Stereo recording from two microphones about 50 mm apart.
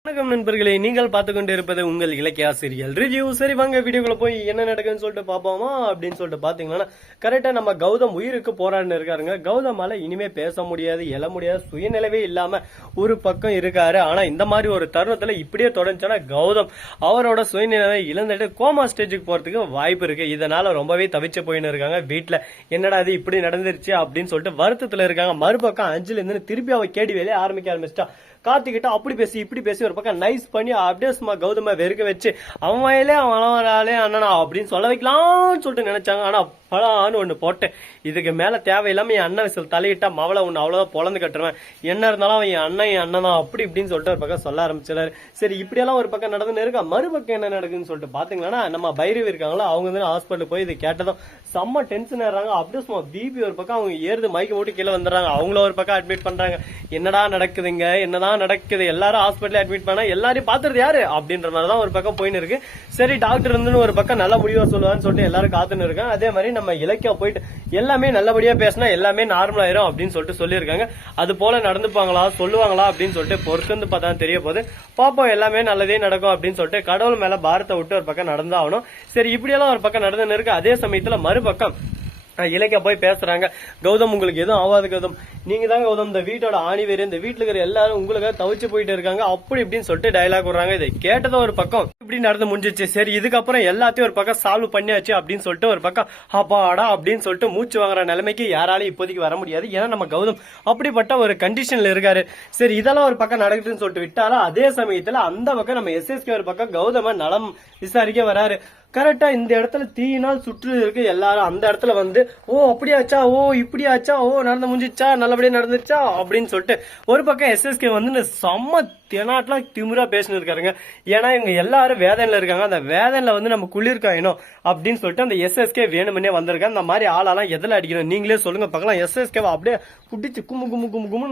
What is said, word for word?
வணக்கம் நண்பர்களே, நீங்கள் பார்த்து கொண்டு இருப்பது உங்கள் இலக்கிய ஆசிரியர் ரிவ்யூ. சரி வாங்க வீடியோக்குள்ள போய் என்ன நடக்குன்னு சொல்லிட்டு பாப்போமா அப்படின்னு சொல்லிட்டு பாத்தீங்கன்னா, கரெக்டா நம்ம கௌதம் உயிருக்கு போராடினு இருக்காருங்க. கௌதமால இனிமே பேச முடியாது, எழ முடியாது, சுயநிலவே இல்லாம ஒரு பக்கம் இருக்காரு. ஆனா இந்த மாதிரி ஒரு தருணத்துல இப்படியே தொடர்ந்துச்சுன்னா கௌதம் அவரோட சுயநிலவை இழந்துட்டு கோமா ஸ்டேஜுக்கு போறதுக்கு வாய்ப்பு இருக்கு. இதனால ரொம்பவே தவிச்சு போயின்னு இருக்காங்க. வீட்டுல என்னடா அது இப்படி நடந்துருச்சு அப்படின்னு சொல்லிட்டு வருத்தத்துல இருக்காங்க. மறுபக்கம் அஞ்சுல இருந்து திருப்பி அவ கேடி வேலையை ஆரம்பிக்க ஆரம்பிச்சிட்டா. கார்த்திகிட்ட அப்படி பேசி இப்படி பேசி ஒரு பக்கம் நைஸ் பண்ணி அப்படியே சும்மா கௌதம வெறுக்க வச்சு அவன் வயலே அவனாலே அண்ணனா அப்படின்னு சொல்ல வைக்கலாம்னு சொல்லிட்டு நினைச்சாங்க. ஆனா பலான்னு ஒண்ணு போட்டேன். இதுக்கு மேல தேவையில்லாம என் அண்ணன் விசில் தலையிட்டா மவளை ஒண்ணு அவ்வளவுதான் பொழந்து கட்டுருவேன். என்ன இருந்தாலும் அவன் என் அண்ணன் என் அண்ணன் தான் அப்படி இப்படின்னு சொல்லிட்டு ஒரு பக்கம் சொல்ல ஆரம்பிச்சிடாரு. சரி இப்படியெல்லாம் ஒரு பக்கம் நடந்துன்னு இருக்கா. மறுபக்கம் என்ன நடக்குதுன்னு சொல்லிட்டு பாத்தீங்கன்னா, நம்ம பைரவி இருக்காங்களா, அவங்க வந்து ஹாஸ்பிட்டல் போய் இது கேட்டதும் செம்ம டென்ஷன் ஆறாங்க. அப்படியே சும்மா பிபி ஒரு பக்கம் அவங்க ஏறுது, மைக்கு போட்டு கீழே வந்துடுறாங்க. அவங்கள ஒரு பக்கம் அட்மிட் பண்றாங்க. என்னடா நடக்குதுங்க, என்னதான் நடக்குது, எல்லாரும் ஹாஸ்பிட்டல் அட்மிட் பண்ணா எல்லாரையும் பாத்துறது யாரு அப்படின்ற மாதிரிதான் ஒரு பக்கம் போயின்னு இருக்கு. சரி டாக்டர் இருந்து ஒரு பக்கம் நல்ல முடிவா சொல்லுவான்னு சொல்லிட்டு எல்லாரும் காத்துன்னு இருக்காங்க. அதே மாதிரி நம்ம இலக்கியா போயிட்டு எல்லாமே நல்லபடியா பேசினா எல்லாமே நார்மல் ஆயிரும் அப்படின்னு சொல்லிட்டு சொல்லியிருக்காங்க. அது போல நடந்துப்பாங்களா சொல்லுவாங்களா அப்படின்னு சொல்லிட்டு பொறுத்து பார்த்தா தெரிய போகுது. பாப்போம், எல்லாமே நல்லதே நடக்கும் அப்படின்னு சொல்லிட்டு கடவுள் மேல பாரத்தை விட்டு ஒரு பக்கம் நடந்தாகணும். சரி இப்படியெல்லாம் ஒரு பக்கம் நடந்துன்னு இருக்கு. அதே சமயத்துல மறுபக்கம் இலக்கிய போய் பேசுறாங்க. கௌதம் உங்களுக்கு எதுவும் ஆகாது கௌதம், நீங்க தான் கௌதம் இந்த வீட்டோட ஆணி வேறு, இந்த வீட்டுல இருக்கிற எல்லாரும் உங்களுக்காக தவிச்சு போயிட்டு இருக்காங்க அப்படி இப்படின்னு சொல்லிட்டு டயலாக் விடுறாங்க. இதை கேட்டதும் ஒரு பக்கம் இப்படி நடந்து முடிஞ்சிச்சு. சரி இதுக்கப்புறம் எல்லாத்தையும் ஒரு பக்கம் சால்வ் பண்ணியாச்சு அப்படின்னு சொல்லிட்டு ஒரு பக்கம் அப்பாடா அப்படின்னு சொல்லிட்டு மூச்சு வாங்குற நிலைமைக்கு யாராலையும் இப்போதைக்கு வர முடியாது. ஏன்னா நம்ம கௌதம் அப்படிப்பட்ட ஒரு கண்டிஷன்ல இருக்காரு. சரி இதெல்லாம் ஒரு பக்கம் நடக்குதுன்னு சொல்லிட்டு விட்டாலும் அதே சமயத்துல அந்த பக்கம் நம்ம எஸ்எஸ்கே ஒரு பக்கம் கௌதம நலம் விசாரிக்க வராரு. கரெக்டா இந்த இடத்துல தீயினால் சுற்று இருக்கு. எல்லாரும் அந்த இடத்துல வந்து ஓ அப்படியாச்சா, ஓ இப்படியாச்சா, ஓ நடந்து முடிஞ்சிச்சா, நல்லபடியா நடந்துச்சா அப்படின்னு சொல்லிட்டு ஒரு பக்கம் எஸ்எஸ்கே வந்து செம்ம தெனாட்லாம் திமுறா பேசினு இருக்காருங்க. ஏன்னா இவங்க எல்லாரும் வேதனையில இருக்காங்க. அந்த வேதனையில வந்து நம்ம குளிர் காயணும் அப்படின்னு சொல்லிட்டு அந்த எஸ்எஸ்கே வேணும்னே வந்திருக்காங்க. இந்த மாதிரி ஆளாலாம் எதில் அடிக்கணும் நீங்களே சொல்லுங்க பார்க்கலாம். எஸ்எஸ்கே அப்படியே குடிச்சு கும்மு கும்மு கும்மு கும்மு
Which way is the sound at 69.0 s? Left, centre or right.
Left.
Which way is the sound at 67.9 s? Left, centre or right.
Centre.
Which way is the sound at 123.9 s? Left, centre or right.
Left.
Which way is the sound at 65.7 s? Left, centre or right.
Left.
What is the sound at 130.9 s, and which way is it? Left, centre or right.
Speech, centre.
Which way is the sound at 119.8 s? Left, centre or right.
Left.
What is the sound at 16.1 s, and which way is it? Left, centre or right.
Speech, left.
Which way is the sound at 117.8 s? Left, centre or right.
Left.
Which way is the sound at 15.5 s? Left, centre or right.
Left.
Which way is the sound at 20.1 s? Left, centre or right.
Centre.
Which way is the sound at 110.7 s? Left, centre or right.
Centre.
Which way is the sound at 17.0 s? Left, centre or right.
Centre.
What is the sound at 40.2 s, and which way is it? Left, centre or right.
A man's voice, centre.